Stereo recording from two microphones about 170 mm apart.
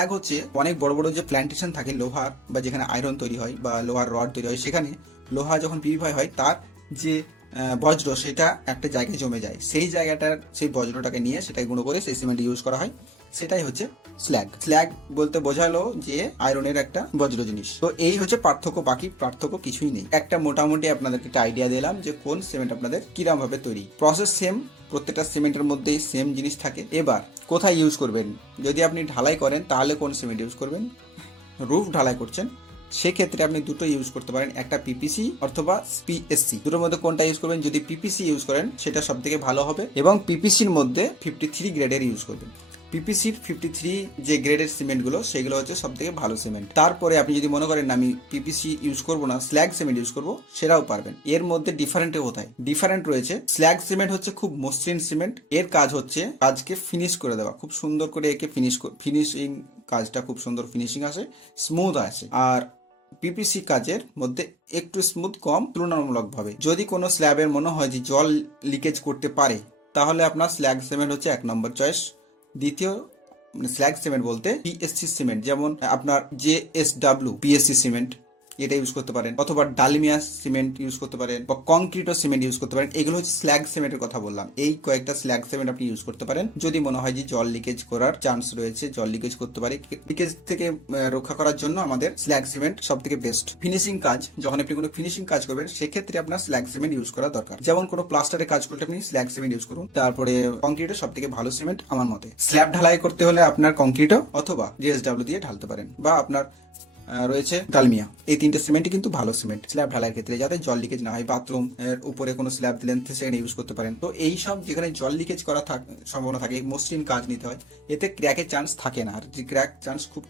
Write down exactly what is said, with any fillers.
এক হচ্ছে অনেক বড় বড় যে প্ল্যান্টেশন থাকে লোহার বা যেখানে আয়রন তৈরি হয় বা লোহার রড তৈরি হয়, সেখানে লোহা যখন পিউরিফাই হয় তার যে বজ্র সেটা একটা জায়গায় জমে যায়, সেই জায়গাটার সেই বজ্রটাকে নিয়ে সেটাকে গুঁড়ো করে সেই সিমেন্ট ইউজ করা হয়, সেটাই হচ্ছে স্ল্যাগ। স্ল্যাগ বলতে বোঝালো যে আয়রনের একটা বজ্র জিনিস। তো এই হচ্ছে পার্থক্য, বাকি পার্থক্য কিছুই নেই। একটা মোটামুটি আপনাদেরকে একটা আইডিয়া দিলাম যে কোন সিমেন্ট আপনাদের কিরকম ভাবে তৈরি। প্রসেস সেম, প্রত্যেকটা সিমেন্টের মধ্যেই সেম জিনিস থাকে। এবার কোথায় ইউজ করবেন, যদি আপনি ঢালাই করেন তাহলে কোন সিমেন্ট ইউজ করবেন, রুফ ঢালাই করছেন সেক্ষেত্রে আপনি দুটো ইউজ করতে পারেন, একটা পিপিসি অথবা পিএসসি, দুটোর মধ্যে কোনটা ইউজ করবেন। যদি পিপিসি ইউজ করেন সেটা সব থেকে ভালো হবে, এবং পিপিসির মধ্যে ফিফটি থ্রি গ্রেডের ইউজ করবেন। পিপিসির ফিফটি থ্রি যে গ্রেডের সিমেন্টগুলো সেগুলো হচ্ছে সব থেকে ভালো সিমেন্ট। তারপরে আপনি যদি মনে করেন আমি পিপিসি ইউজ করবো না, স্ল্যাগ সিমেন্ট ইউজ করবো, সেটাও পারবেন। এর মধ্যে ডিফারেন্ট কোথায় ডিফারেন্ট রয়েছে, স্ল্যাগ সিমেন্ট হচ্ছে খুব মসৃণ সিমেন্ট, এর কাজ হচ্ছে কাজকে ফিনিশ করে দেওয়া, খুব সুন্দর করে একে ফিনিশ ফিনিশিং কাজটা খুব সুন্দর ফিনিশিং আসে, স্মুথ আসে। আর পিপিসি কাজের মধ্যে একটু স্মুথ কম তুলনামূলক ভাবে। যদি কোনো স্ল্যাবের মনে হয় যে জল লিকেজ করতে পারে তাহলে আপনার স্ল্যাগ সিমেন্ট হচ্ছে এক নম্বর চয়েস। দ্বিতীয় মানে স্ল্যাগ সিমেন্ট বলতে পিএসসি সিমেন্ট, যেমন আপনার J S W PSC cement, এটা ইউজ করতে পারেন, অথবা ডালমিয়া সিমেন্ট ইউজ করতে পারেন, বা কংক্রিটও সিমেন্ট ইউজ করতে পারেন। এগুলো হচ্ছে স্ল্যাগ সিমেন্টের কথা বললাম। এই কয়েকটা স্ল্যাগ সিমেন্ট আপনি ইউজ করতে পারেন যদি মনে হয় যে জল লিকেজ করার চান্স রয়েছে, জল লিকেজ করতে পারে। লিকেজ থেকে রক্ষা করার জন্য আমাদের স্ল্যাগ সিমেন্ট সব থেকে বেস্ট। ফিনিশিং কাজ, যখন আপনি কোনো ফিনিশিং কাজ করবেন সেক্ষেত্রে আপনার স্ল্যাগ সিমেন্ট ইউজ করা দরকার। যেমন কোনো প্লাস্টারের কাজ করলে আপনি স্ল্যাগ সিমেন্ট ইউজ করুন। তারপরে কংক্রিটও সব থেকে ভালো সিমেন্ট আমার মতে। স্ল্যাব ঢালাই করতে হলে আপনার কংক্রিটও অথবা জিএসডব্লিউ দিয়ে ঢালতে পারেন, বা আপনার রয়েছে ডালমিয়া। এই তিনটে সিমেন্টই কিন্তু ভালো সিমেন্ট স্ল্যাব ঢালাইয়ের ক্ষেত্রে, যাতে জল লিকেজ না হয়। বাথরুম এর উপরে কোনো স্ল্যাব দিলেন সেখানে ইউজ করতে পারেন। তো এই সব যেখানে জল লিকেজ করা সম্ভাবনা থাকে, মসৃণ কাজ নিতে হয়, এতে ক্র্যাকের চান্স থাকে না, আর যে ক্র্যাক চান্স খুব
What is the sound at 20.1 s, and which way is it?
Speech, 40° left (ahead or behind).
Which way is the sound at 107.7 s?
45° left (ahead or behind).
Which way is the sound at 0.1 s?
40° left (ahead or behind).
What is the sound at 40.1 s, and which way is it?
Speech, 25° left (ahead or behind).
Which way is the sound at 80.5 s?
40° left (ahead or behind).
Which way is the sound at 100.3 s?
40° left (ahead or behind).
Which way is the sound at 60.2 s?
40° left (ahead or behind).